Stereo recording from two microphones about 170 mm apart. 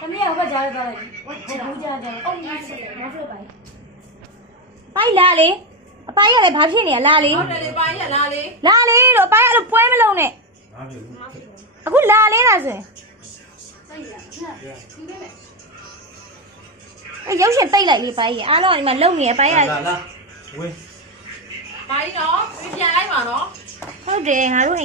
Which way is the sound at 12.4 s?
15° right (ahead or behind).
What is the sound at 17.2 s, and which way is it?
A woman's voice, 20° right (ahead or behind).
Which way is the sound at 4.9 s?
30° right (ahead or behind).